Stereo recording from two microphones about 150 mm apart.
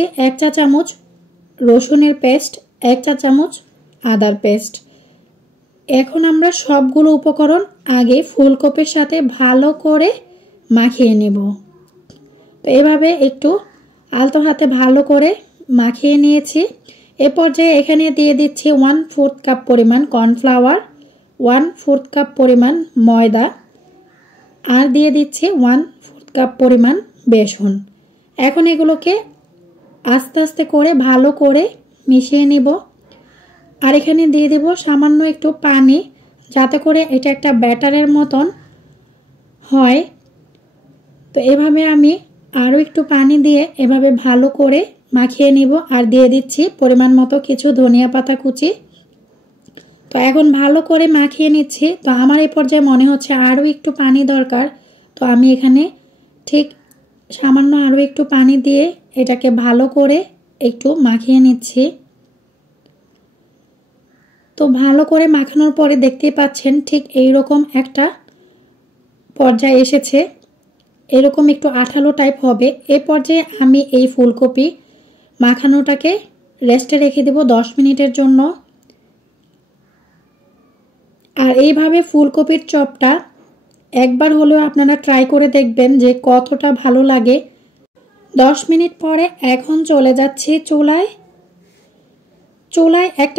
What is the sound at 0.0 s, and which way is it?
Speech, 40° left (ahead or behind).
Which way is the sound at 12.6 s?
40° left (ahead or behind).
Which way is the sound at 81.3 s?
45° left (ahead or behind).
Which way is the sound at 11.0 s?
35° left (ahead or behind).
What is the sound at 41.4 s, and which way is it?
A woman's voice, 40° left (ahead or behind).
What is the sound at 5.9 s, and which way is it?
Speech, 40° left (ahead or behind).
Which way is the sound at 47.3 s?
35° left (ahead or behind).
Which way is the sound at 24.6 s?
45° left (ahead or behind).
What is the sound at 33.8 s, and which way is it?
A woman's voice, 40° left (ahead or behind).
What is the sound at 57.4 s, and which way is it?
Speech, 40° left (ahead or behind).